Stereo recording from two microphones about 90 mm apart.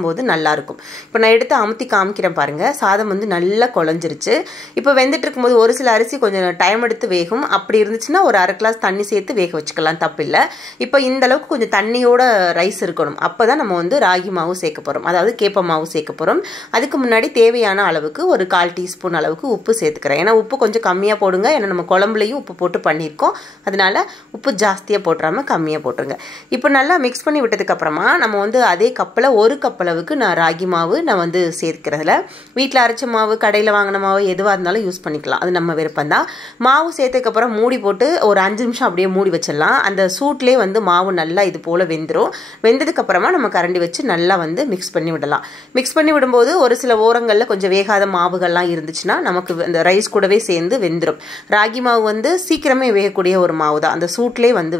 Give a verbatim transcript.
போது நல்லா இருக்கும். இப்போ நான் எடுத்து அமுத்தி காமிக்கிறேன் பாருங்க. சாதம் வந்து நல்லா குழஞ்சிருச்சு. இப்போ வெந்துட்டு இருக்கும்போது ஒரு சில அரிசி கொஞ்சம் டைம் எடுத்து வேகும். அப்படி இருந்துச்சுன்னா ஒரு அரை கிளாஸ் தண்ணி சேர்த்து வேக வச்சுக்கலாம், தப்பில்லை. இப்போ இந்த அளவுக்கு கொஞ்சம் தண்ணியோட ரைஸ் இருக்கணும். அப்போ தான் நம்ம வந்து ராகி மாவு சேர்க்க போகிறோம், அதாவது கேப்ப மாவு சேர்க்க போகிறோம். அதுக்கு முன்னாடி தேவையான அளவுக்கு ஒரு கால் டீஸ்பூன் அளவுக்கு உப்பு சேர்த்துக்கிறேன். ஏன்னா உப்பு கொஞ்சம் கம்மியாக போடுங்க. ஏன்னா நம்ம குழம்புலையும் உப்பு போட்டு பண்ணியிருக்கோம். அதனால உப்பு ஜாஸ்தியாக போட்டுறாமல் கம்மியாக போட்டுருங்க. இப்போ நல்லா மிக்ஸ் பண்ணி விட்டதுக்கப்புறமா நம்ம வந்து அதே கப்பில் ஒரு கப் அளவுக்கு நான் ராகி மாவு நான் வந்து சேர்க்கிறதுல, வீட்டில் அரைச்ச மாவு கடையில் வாங்கின மாவு எதுவாக இருந்தாலும் யூஸ் பண்ணிக்கலாம், அது நம்ம விருப்பம் தான். மாவு சேர்த்ததுக்கப்புறம் மூடி போட்டு ஒரு அஞ்சு நிமிஷம் அப்படியே மூடி வச்சிடலாம். அந்த சூட்லேயே வந்து மாவு நல்லா இது போல் வெந்துடும். வெந்ததுக்கப்புறமா நம்ம கரண்டி வச்சு நல்லா வந்து மிக்ஸ் பண்ணி விடலாம். மிக்ஸ் பண்ணி விடும்போது ஒரு சில ஓரங்களில் கொஞ்சம் வேகாத மாவுகள்லாம் இருந்துச்சுன்னா நமக்கு அந்த ரைஸ் கூடவே சேர்ந்து வெந்துடும். ராகி மாவு வந்து சீக்கிரமே வேகக்கூடிய ஒரு மாவு தான், அந்த சூட்லேயே வந்து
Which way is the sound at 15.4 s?
50° right (ahead or behind).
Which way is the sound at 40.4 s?
50° right (ahead or behind).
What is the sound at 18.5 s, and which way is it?
Speech, 45° right (ahead or behind).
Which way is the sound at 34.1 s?
60° right (ahead or behind).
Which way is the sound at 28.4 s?
50° right (ahead or behind).